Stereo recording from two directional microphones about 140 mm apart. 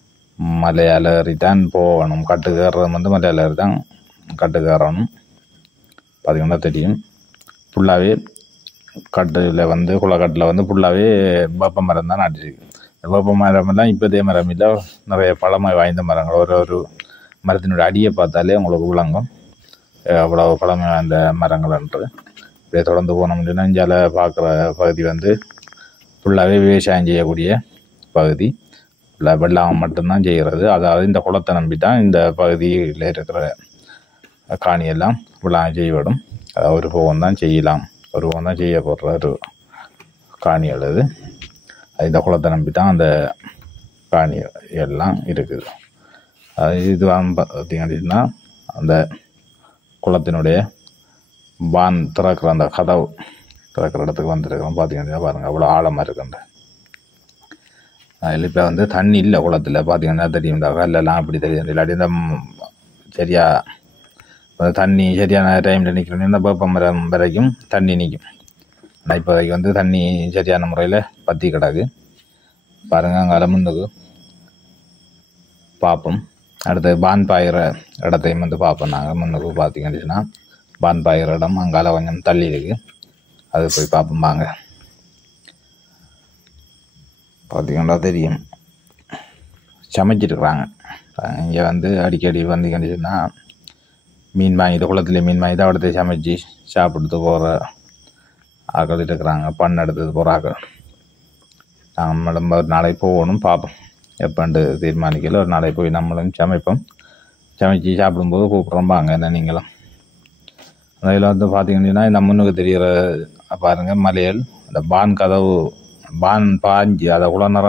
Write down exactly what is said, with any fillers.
മലയാളേറിയിട്ടാൻ പോകണം. കട്ട് കയറുന്നുണ്ട് മലയാളേറിട്ടാൻ കട്ട് കയറണം. பார்த்தீங்கன்னா தெரியும். ஃபுல்லாகவே கட்டில் வந்து குளக்கட்டில் வந்து ஃபுல்லாகவே வேப்ப மரம் தான் நட்டுருக்கு. வேப்ப மரமெல்லாம் இப்போதே மரம் இல்லை, நிறைய பழமை வாய்ந்த மரங்கள். ஒரு ஒரு மரத்தினுடைய அடியை பார்த்தாலே உங்களுக்கு விளங்கும் அவ்வளோ பழமை வாய்ந்த மரங்கள்ன்றது. இப்படியே தொடர்ந்து போன முடியும்னா இந்தியாவில் பார்க்குற பகுதி வந்து ஃபுல்லாகவே விவசாயம் செய்யக்கூடிய பகுதி. ஃபுல்லாக வெள்ளாமை மட்டும்தான் செய்கிறது. அதாவது இந்த குளத்தை நம்பி தான் இந்த பகுதியில் இருக்கிற காணியெல்லாம் விளாம் செய்யப்படும். அதாவது ஒரு போகம் தான் செய்யலாம், ஒரு போகம் தான் செய்யப்படுற ஒரு காணிகள் அது. இந்த குளத்தை நம்பி தான் அந்த காணி எல்லாம் இருக்குது. அது இது பார்த்தீங்கன்னா அந்த குளத்தினுடைய பான் திறக்கிற அந்த கதவு திறக்கிற இடத்துக்கு வந்துருக்கிறோம். பார்த்தீங்கன்னா பாருங்கள் அவ்வளோ ஆழமாக இருக்குங்க. அதில் இப்போ வந்து தண்ணி இல்லை குளத்தில். பார்த்தீங்கன்னா தெரியும் இந்த கல்லெல்லாம் அப்படி தெரியும். இல்லாட்டி இந்த சரியா தண்ணி சரியான டைமில் நிற்கணும். இந்த வேப்ப மரம் வரைக்கும் தண்ணி நிற்கும். ஆனால் இப்போதைக்கு வந்து தண்ணி சரியான முறையில் பற்றி கிடக்கு. பாருங்கள் அங்கே முன்னுக்கு பார்ப்போம். அடுத்து பான் பாயிற இடத்தையும் வந்து பார்ப்போம். நாங்கள் முன்னுக்கு பார்த்தீங்கன்னா பான் பாயிற இடம் அங்கால கொஞ்சம் தள்ளி இருக்குது. அது போய் பார்ப்போம் வாங்க. பார்த்தீங்கன்னா தெரியும் சமைச்சிருக்கிறாங்க. இங்கே வந்து அடிக்கடி வந்தீங்கன்னா மீன் வாங்கிட்டு குளத்துலேயே மீன் வாங்கிட்டு அவடத்தை சமைச்சு சாப்பிட்டு போகிற ஆக்கள் இருக்கிறாங்க. பண்ண எடுத்தது போகிற ஆக்கள். நம்மளும் ஒரு நாளைக்கு போகணும் பார்ப்போம். எப்போண்டு தீர்மானிக்கல ஒரு நாளைக்கு போய் நம்மளும் சமைப்போம். சமைச்சு சாப்பிடும்போது கூப்பிட்றோம் வாங்க என்ன நீங்களும். அதில் வந்து பார்த்தீங்கன்னா இந்த முன்னுக்கு தெரிகிற பாருங்கள் மலையல் அந்த பான் கதவு பான் பாஞ்சு அதை குளநரம்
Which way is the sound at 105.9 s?
Centre (ahead or behind).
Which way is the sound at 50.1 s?
10° left (ahead or behind).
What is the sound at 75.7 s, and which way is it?
Speech, 5° right (ahead or behind).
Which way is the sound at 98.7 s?
10° left (ahead or behind).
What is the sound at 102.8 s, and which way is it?
Speech, 20° left (ahead or behind).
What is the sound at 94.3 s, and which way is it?
Speech, 15° left (ahead or behind).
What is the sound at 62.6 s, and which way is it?
Cricket, 5° left (ahead or behind).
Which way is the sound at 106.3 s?
20° left (ahead or behind).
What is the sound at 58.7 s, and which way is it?
A man's voice, 5° left (ahead or behind).